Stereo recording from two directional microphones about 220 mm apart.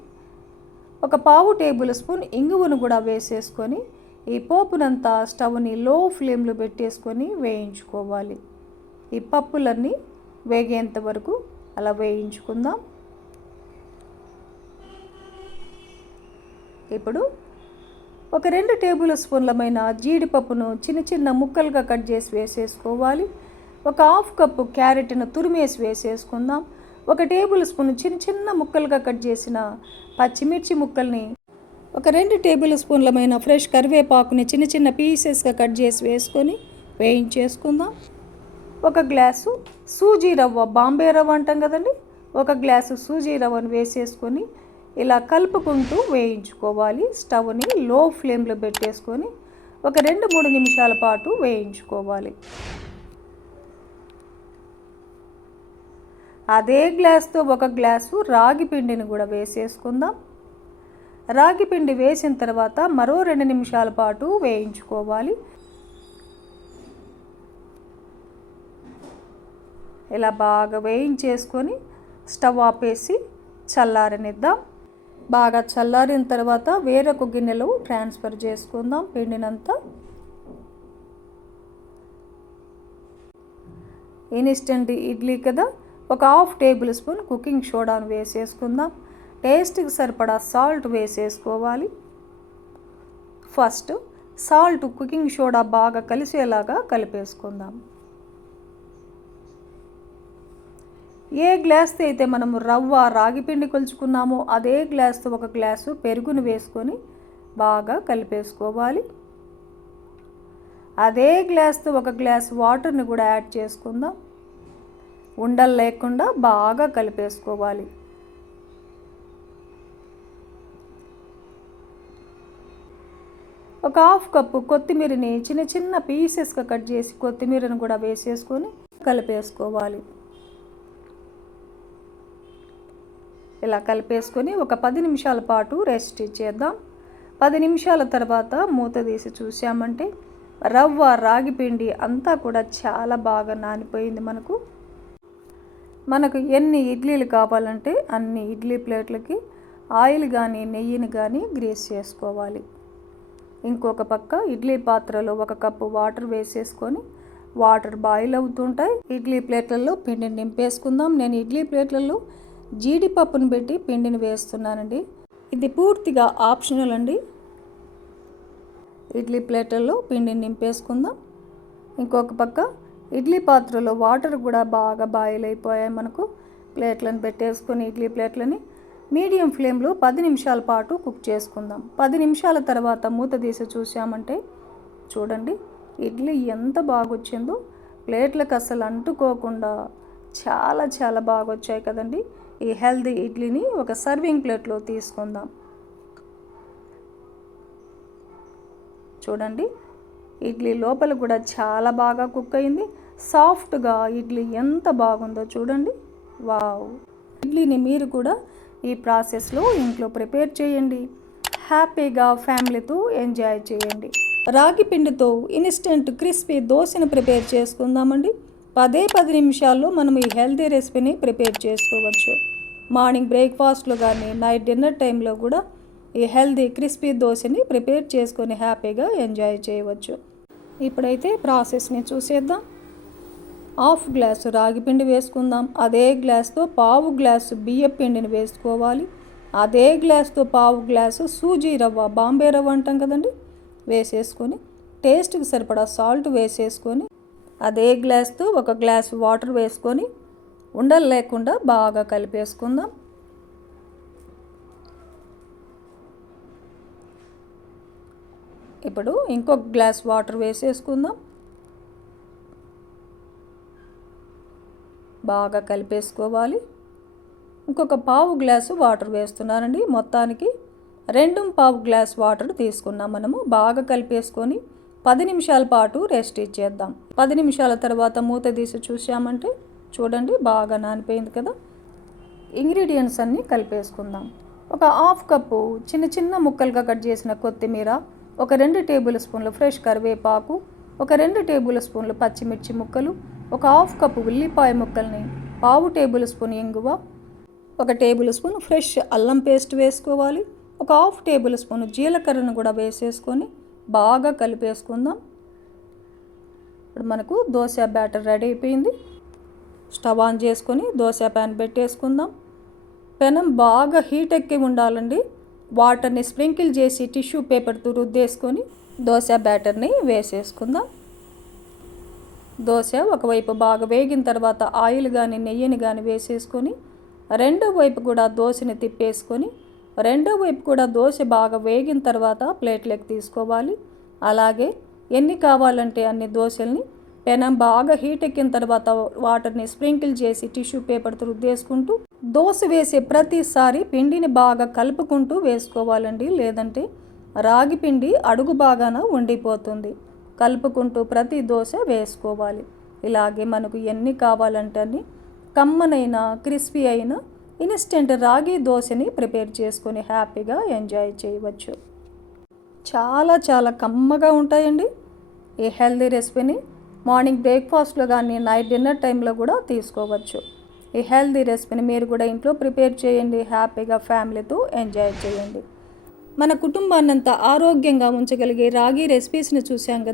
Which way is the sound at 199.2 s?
5° left (ahead or behind).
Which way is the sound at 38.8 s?
10° left (ahead or behind).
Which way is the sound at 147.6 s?
5° left (ahead or behind).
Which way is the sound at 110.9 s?
10° left (ahead or behind).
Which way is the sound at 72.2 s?
10° left (ahead or behind).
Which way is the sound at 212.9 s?
15° left (ahead or behind).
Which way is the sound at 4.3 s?
10° left (ahead or behind).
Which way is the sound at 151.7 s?
Centre (ahead or behind).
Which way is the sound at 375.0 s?
Centre (ahead or behind).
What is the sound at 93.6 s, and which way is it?
A woman's voice, 5° left (ahead or behind).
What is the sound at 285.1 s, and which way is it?
A woman's voice, 15° left (ahead or behind).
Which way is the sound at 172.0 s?
15° left (ahead or behind).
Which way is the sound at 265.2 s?
20° left (ahead or behind).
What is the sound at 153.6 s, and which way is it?
Speech, 10° left (ahead or behind).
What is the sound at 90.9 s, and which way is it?
A woman's voice, 5° right (ahead or behind).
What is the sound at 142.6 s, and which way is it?
A woman's voice, 5° left (ahead or behind).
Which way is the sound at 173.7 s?
15° left (ahead or behind).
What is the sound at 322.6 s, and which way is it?
A woman's voice, 20° left (ahead or behind).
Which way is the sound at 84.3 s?
10° left (ahead or behind).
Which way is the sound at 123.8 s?
10° left (ahead or behind).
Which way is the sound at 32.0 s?
30° left (ahead or behind).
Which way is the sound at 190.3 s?
10° left (ahead or behind).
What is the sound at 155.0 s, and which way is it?
A woman's voice, 5° left (ahead or behind).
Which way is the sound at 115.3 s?
15° left (ahead or behind).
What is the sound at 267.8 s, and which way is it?
A woman's voice, 20° left (ahead or behind).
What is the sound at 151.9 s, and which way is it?
A woman's voice, 20° left (ahead or behind).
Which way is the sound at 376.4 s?
30° left (ahead or behind).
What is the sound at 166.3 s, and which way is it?
A woman's voice, 25° left (ahead or behind).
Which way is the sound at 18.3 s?
10° left (ahead or behind).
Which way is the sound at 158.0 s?
10° left (ahead or behind).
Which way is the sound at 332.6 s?
20° left (ahead or behind).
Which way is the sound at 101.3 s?
10° left (ahead or behind).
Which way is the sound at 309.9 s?
25° left (ahead or behind).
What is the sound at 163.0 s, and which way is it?
A woman's voice, 25° left (ahead or behind).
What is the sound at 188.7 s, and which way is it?
A woman's voice, 10° left (ahead or behind).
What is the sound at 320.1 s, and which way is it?
A woman's voice, 25° left (ahead or behind).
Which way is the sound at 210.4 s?
15° left (ahead or behind).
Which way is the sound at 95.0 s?
5° left (ahead or behind).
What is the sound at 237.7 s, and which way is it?
A woman's voice, 30° left (ahead or behind).